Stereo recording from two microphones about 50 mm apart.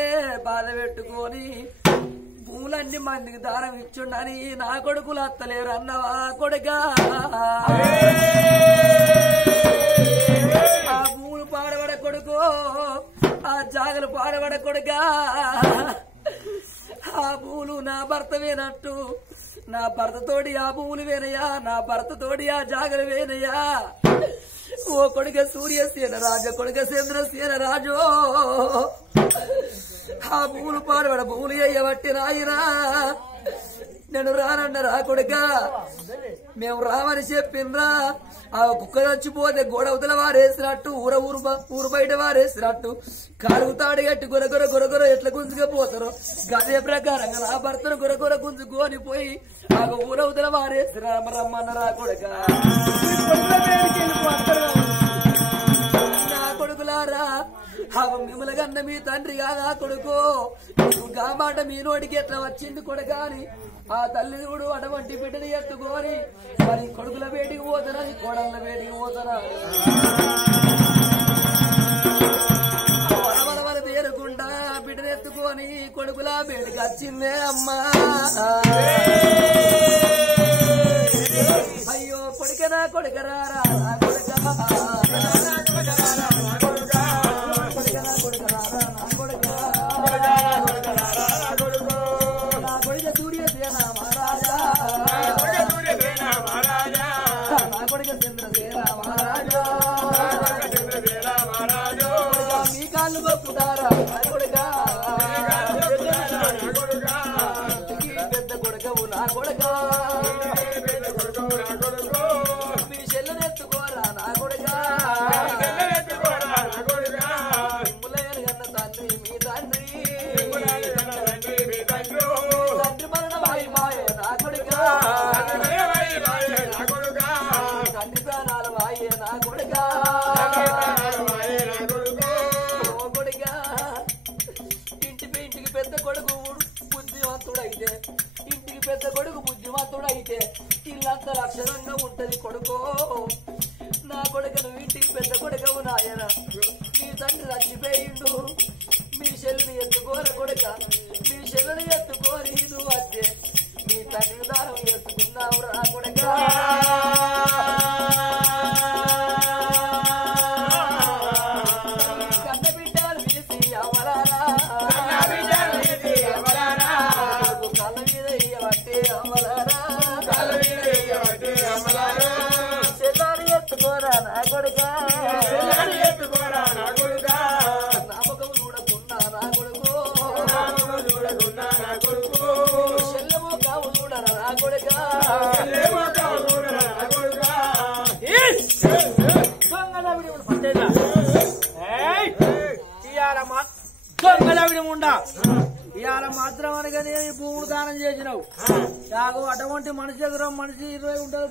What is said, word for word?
బాధ పెట్టుకొని పూలన్నీ మందికి దారం ఇచ్చుండని నా కొడుకులు అత్తలేరు అన్నవా కొడుకా ఆ పూలు పాడబడ కొడుకు ఆ జాగలు పాడబడ కొడుకా ఆ పూలు నా భర్త వేనట్టు నా భర్త తోడి ఆ పూలు వేనయ్యా నా భర్త తోడి ఆ జాగలు వేనయ్యా ఓ కొడుక సూర్యసేన రాజు కొడుక చంద్రసేన రాజు ఆ పూలు పాడబడ పూలు అయ్యబట్టి రాయిరా నేను రానన్నరా కొడుక మేము రామని చెప్పిండ్రా ఆ కుక్క చచ్చిపోతే గోడవతల వారేసినట్టు ఊర ఊరు ఊరు బయట వారేసినట్టు కాలుగు తాడు కట్టి గొరగొర గొరగొర ఎట్లా గుంజుకపోతారో గదే ప్రకారంగా నా భర్తను గొరగొర గుంజుకొని పోయి ఆ ఊరవతల వారేసి రమ్మన్నరా కొడుక నా కొడుకులారా అవ మిమ్మల్ని కన్న మీ తండ్రి కాదా కొడుకో గా మాట మీ నోటికి ఎట్లా వచ్చింది కొడుక అని ఆ తల్లి చూడు అటువంటి బిడ్డని ఎత్తుకొని మరి కొడుకుల వేడికి పోతారా కోడళ్ళ వేడికి పోతారా వరవరవర తేరుకుంటా బిడ్డని ఎత్తుకొని కొడుకుల వేడికి వచ్చిందే అమ్మా అయ్యో కొడుకనా కొడుకరారా కొడుక మీ కాళ్ళు గొప్పుతారా కొడుకా పెద్ద కొడుకవు నా కొడుకా మీ చెల్లెని ఎత్తుకోరా నా కొడుకా ముల్లయ్యను కన్న తండ్రి మీ తండ్రి తండ్రి మరణ బాయి బాయే నా కొడుకా తండ్రి ప్రాణాల బాయే నా కొడుకా పెద్ద కొడుకు బుద్ధివంతుడైతే ఇంటికి పెద్ద కొడుకు బుద్ధివంతుడైతే ఇల్లంత లక్షణంగా ఉంటది కొడుకో నా కొడుకును ఇంటికి పెద్ద కొడుకవు నాయన మీ తండ్రి చచ్చిపోయిండు మీ చెల్లిని ఎత్తుకోర కొడుక మీ చెల్లిని ఎత్తుకోని నువ్వు వస్తే మీ తండ్రి దారం ఎత్తుకున్నావు రా కొడుక కన్న బిడ్డలు తీసి అవలారా ఇవాళ మాత్రం అనగానే భూములు దానం చేసినావు నాకు అటువంటి మనిషి దగ్గర మనిషి ఇరవై ఉంటారు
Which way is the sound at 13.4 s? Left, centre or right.
Right.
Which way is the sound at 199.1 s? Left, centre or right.
Right.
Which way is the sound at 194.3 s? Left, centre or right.
Centre.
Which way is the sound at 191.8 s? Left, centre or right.
Centre.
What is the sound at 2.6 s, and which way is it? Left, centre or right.
A woman's voice, right.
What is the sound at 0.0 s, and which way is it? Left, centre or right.
Speech, right.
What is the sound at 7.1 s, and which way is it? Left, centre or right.
Music, right.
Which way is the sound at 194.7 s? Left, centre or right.
Right.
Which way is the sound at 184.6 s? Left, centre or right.
Centre.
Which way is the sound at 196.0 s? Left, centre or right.
Right.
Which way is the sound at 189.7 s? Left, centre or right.
Right.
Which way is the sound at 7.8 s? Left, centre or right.
Centre.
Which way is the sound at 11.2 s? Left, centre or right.
Right.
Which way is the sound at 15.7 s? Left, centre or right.
Right.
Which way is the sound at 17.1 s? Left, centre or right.
Right.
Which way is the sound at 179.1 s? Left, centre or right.
Centre.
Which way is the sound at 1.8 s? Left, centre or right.
Centre.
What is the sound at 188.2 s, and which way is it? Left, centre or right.
Music, right.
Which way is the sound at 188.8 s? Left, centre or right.
Right.